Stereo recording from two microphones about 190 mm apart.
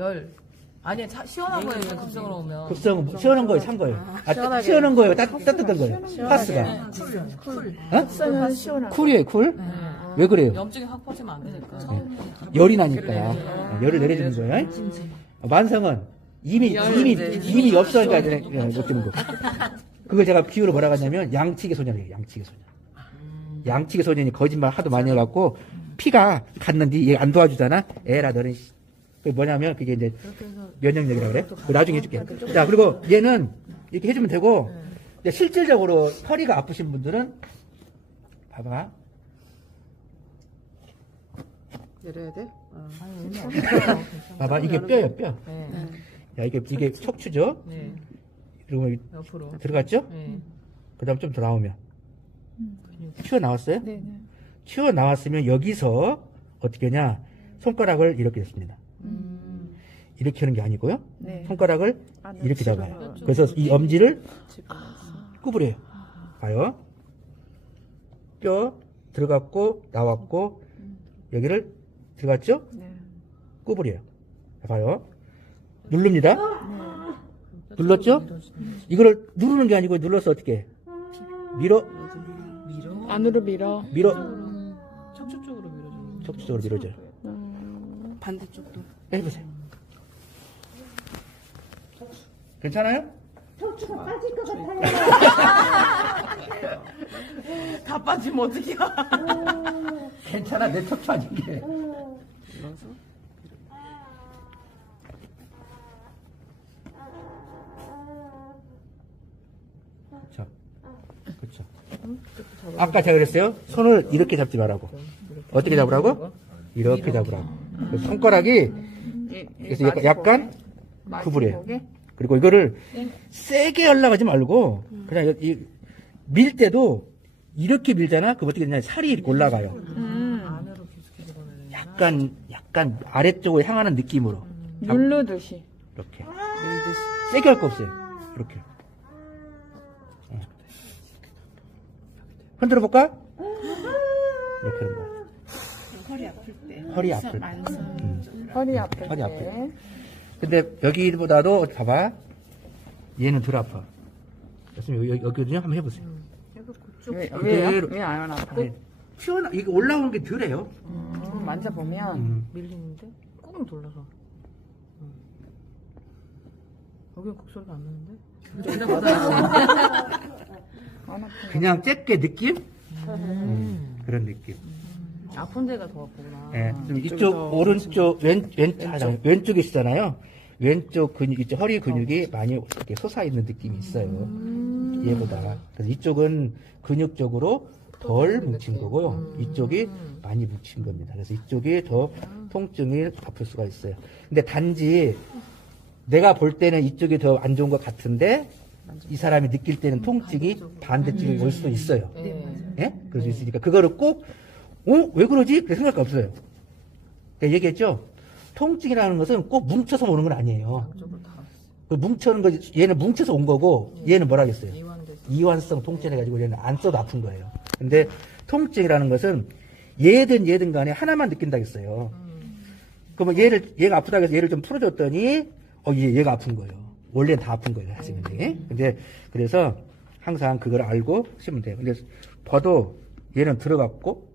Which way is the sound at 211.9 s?
60° right (ahead or behind).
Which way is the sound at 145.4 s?
15° left (ahead or behind).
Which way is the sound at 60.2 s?
40° right (ahead or behind).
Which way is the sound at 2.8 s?
45° right (ahead or behind).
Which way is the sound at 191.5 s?
50° right (ahead or behind).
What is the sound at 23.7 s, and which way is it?
A man's voice, 40° right (ahead or behind).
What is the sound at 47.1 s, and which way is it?
Speech, 35° right (ahead or behind).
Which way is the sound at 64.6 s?
20° left (ahead or behind).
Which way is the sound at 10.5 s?
30° left (ahead or behind).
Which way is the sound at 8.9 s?
25° right (ahead or behind).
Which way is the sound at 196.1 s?
55° right (ahead or behind).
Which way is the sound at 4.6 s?
45° right (ahead or behind).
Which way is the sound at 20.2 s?
50° right (ahead or behind).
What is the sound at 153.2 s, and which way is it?
A man's voice, 35° right (ahead or behind).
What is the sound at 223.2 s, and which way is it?
A man's voice, 45° right (ahead or behind).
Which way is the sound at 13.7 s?
45° right (ahead or behind).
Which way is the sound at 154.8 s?
35° right (ahead or behind).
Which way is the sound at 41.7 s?
20° right (ahead or behind).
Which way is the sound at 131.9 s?
35° right (ahead or behind).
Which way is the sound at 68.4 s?
35° right (ahead or behind).